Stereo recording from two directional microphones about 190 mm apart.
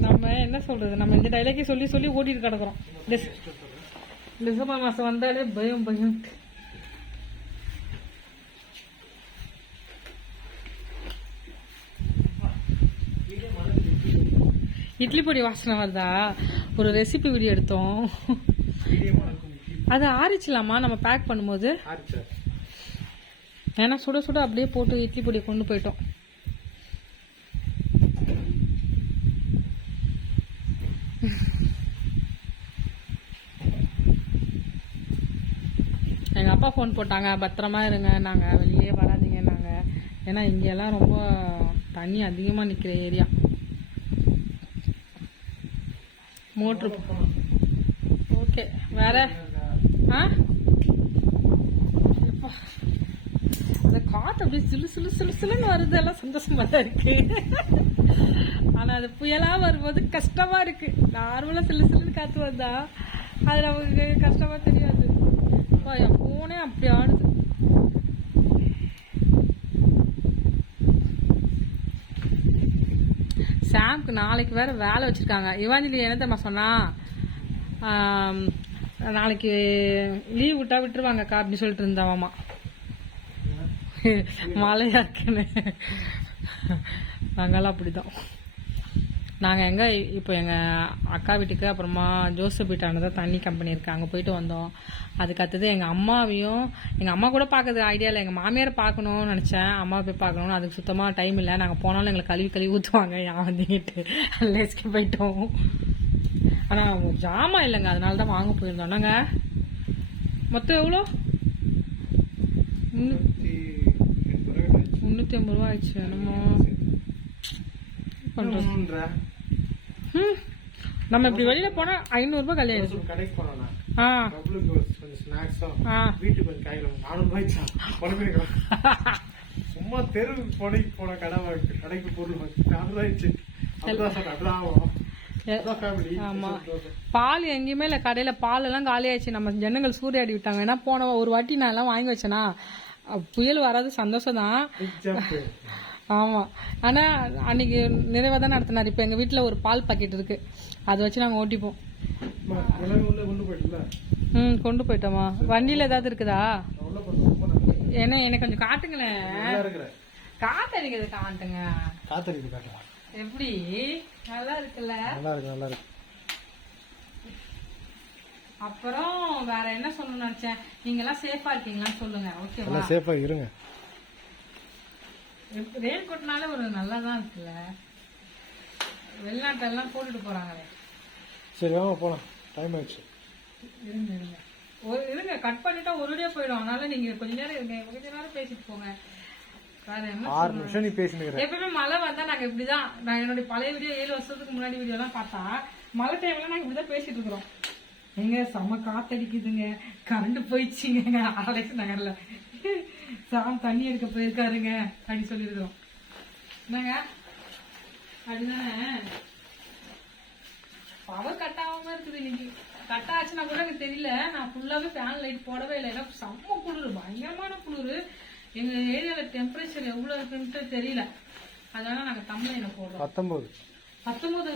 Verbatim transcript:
நம்ம என்ன சொல்றது, நம்ம இந்த டைலாக்கே சொல்லி சொல்லி ஓட்டிட்டு கிடக்குறோம். டிசம்பர் மாசம் வந்தாலே பயம் பயம். இட்லி பொடி வாசனை வருதா? ஒரு ரெசிபி வீடியோ எடுத்தோம், அது ஆரிச்சலாமா நம்ம பேக் பண்ணும்போது? ஏன்னா சுட சுட அப்படியே போட்டு இட்லி பொடியை கொண்டு போயிட்டோம். எங்கள் அப்பா ஃபோன் போட்டாங்க, பத்திரமா இருங்க, நாங்கள் வெளியே வராதிங்க நாங்கள், ஏன்னா இங்கெல்லாம் ரொம்ப தண்ணி அதிகமாக நிற்கிற ஏரியா. Motor okay. வேற ஆ அந்த காற்று அப்படியே சிலு சிலு சிலு சிலுன்னு வருது, எல்லாம் சந்தோஷமா தான் இருக்கு. ஆனால் அது புயலாக வரும்போது கஷ்டமா இருக்கு. நார்மலாக சிலு சிலுன்னு காற்று வந்தா அது நமக்கு கஷ்டமா தெரியாது. என் போனே அப்படி ஆடுது. சாம்க்கு நாளைக்கு வேற வேலை வச்சிருக்காங்க. இவாஞ்சலி என்ன தெரியுமா சொன்னா, நாளைக்கு லீவ் விட்டா விட்டுருவாங்கக்கா அப்படின்னு சொல்லிட்டு இருந்தாவாமா. மழையா இருக்குன்னு நாங்கெல்லாம் அப்படிதான். நாங்கள் எங்கே இப்போ எங்கள் அக்கா வீட்டுக்கு அப்புறமா ஜோசப் வீட்டானு தான் தண்ணி கம்பெனி இருக்குது, அங்கே போயிட்டு வந்தோம். அதுக்கு அடுத்தது எங்கள் அம்மாவையும், எங்கள் அம்மா கூட பார்க்கறது ஐடியாவில் எங்கள் மாமியாரை பார்க்கணும்னு நினச்சேன், அம்மாவை போய் பார்க்கணும்னு. அதுக்கு சுத்தமாக டைம் இல்லை. நாங்கள் போனாலும் எங்களை கழுவி கழுவி ஊற்றுவாங்க, ஏன் வந்துட்டு லேஸ்க்கு போயிட்டோம். ஆனால் ஜாமான் இல்லைங்க, அதனால தான் வாங்க போயிருந்தோம். நாங்கள் மொத்தம் எவ்வளோ முந்நூற்றி ஐம்பது ரூபா ஆயிடுச்சு. என்னமோ பண்றோம். ம் நம்ம இப்படி வெளியில போனா ஐநூறு ரூபாய் கல்யாணம் கடைக்கு போனோம்னா ஆ டபுளுக்கு கொஞ்சம் ஸ்நாக்ஸோ வீட்டுக்கு கொஞ்சம் கையில நானூறு ரூபாய் பணம் சும்மா தெரு போனைக்கு போன கடை கடைக்கு பொருள் நானூறு ரூபாய். ஆமா பால் எங்கேயுமே இல்ல கடையில, பால் எல்லாம் காலி ஆயிடுச்சு. நம்ம ஜனங்கள் சூறையாடி விட்டாங்க. ஏன்னா போன ஒரு வாட்டி நான் எல்லாம் வாங்கி வச்சேனா, புயல் வராது சந்தோஷம் தான். ஆமா, ஆனா அன்னைக்கு நிறைவா தான் நடத்தினார். இப்ப எங்க வீட்டுல ஒரு பால் பாக்கெட் இருக்கு, அதை வச்சு நாங்க ஓட்டிப்போம். ம் கொண்டு போயிட்டோமா? வண்டியில ஏதாவது இருக்குதா? ஏன்னா எனக்கு கொஞ்சம் காட்டுங்களேன். காத்தடிக்கிறது காட்டுங்க. காத்தடிக்கிறது எப்படி? நல்லா இருக்குல்ல? நல்லா இருக்கு, நல்லா இருக்கு. அப்புறம் வேற என்ன சொல்லணும்னு நினைச்சேன், நீங்க எல்லாம் சேஃபா இருக்கீங்களான்னு சொல்லுங்க. ஓகேவா? சேஃபா இருங்க. ரெயின் கோட்னால ஒரு நல்லாதான் இருக்குல்ல, வெளிநாட்டெல்லாம் போட்டுட்டு போறாங்களே. சரி வாங்க போலாம், டைம் ஆயிடுச்சு. இருங்க இருங்க ஒரு இருங்க, கட் பண்ணிட்டா ஒருடியா போயிடும். அதனால நீங்க கொஞ்ச நேரம் இருங்க, கொஞ்ச நேரம் பேசிட்டு போங்க. ஆறு நிமிஷம் நீ பேசிட்டு. எப்பவுமே மழை வந்தா நாங்க இப்படிதான், நான் என்னுடைய பழைய வீடியோ ஏழு வருஷத்துக்கு முன்னாடி வீடியோ எல்லாம் பார்த்தா மழை டைம்ல நாங்க இப்படிதான் பேசிட்டு இருக்கிறோம். எங்க செம காத்தடிக்குதுங்க, கரண்ட் போயிடுச்சுங்க ஆலயஸ் நகர்ல, சாம் தண்ணி எடுக்க போயிருக்காருங்க அப்படி சொல்லிருக்கோம். என்னங்க அப்படிதானே? பவர் கட் ஆகாம இருக்குது இன்னைக்கு. கட் ஆச்சுன்னா கூட எனக்கு தெரியல. நான் ஃபுல்லாவே ஃபேன் லைட் போடவே இல்லை. ஏன்னா செம்ம குளிர், பயங்கரமான குளிர். எங்க ஏரியால டெம்பரேச்சர் எவ்வளவு இருக்குன்னு தெரியல. அதனால நாங்க தமிழ்ல போடுறோம். பத்தொன்பது பத்தொன்பது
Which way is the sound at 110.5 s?
40° left (ahead or behind).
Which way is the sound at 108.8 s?
35° left (ahead or behind).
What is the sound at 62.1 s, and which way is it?
Speech, 15° left (ahead or behind).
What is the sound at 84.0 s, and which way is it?
Speech, 25° left (ahead or behind).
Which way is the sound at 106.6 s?
25° left (ahead or behind).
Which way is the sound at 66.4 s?
25° left (ahead or behind).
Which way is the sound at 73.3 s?
20° left (ahead or behind).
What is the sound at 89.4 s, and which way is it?
A man's voice, 30° left (ahead or behind).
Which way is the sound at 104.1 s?
30° left (ahead or behind).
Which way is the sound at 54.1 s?
25° left (ahead or behind).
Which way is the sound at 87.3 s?
35° left (ahead or behind).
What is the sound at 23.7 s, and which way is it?
Speech, 25° left (ahead or behind).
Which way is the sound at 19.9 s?
30° left (ahead or behind).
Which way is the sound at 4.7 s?
10° left (ahead or behind).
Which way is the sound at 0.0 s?
40° left (ahead or behind).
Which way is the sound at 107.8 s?
25° left (ahead or behind).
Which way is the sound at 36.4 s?
35° left (ahead or behind).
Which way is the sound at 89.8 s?
35° left (ahead or behind).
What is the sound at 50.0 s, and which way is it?
Speech, 20° left (ahead or behind).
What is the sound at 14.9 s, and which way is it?
Speech, 35° left (ahead or behind).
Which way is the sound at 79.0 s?
40° left (ahead or behind).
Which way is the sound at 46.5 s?
45° left (ahead or behind).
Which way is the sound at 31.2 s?
15° left (ahead or behind).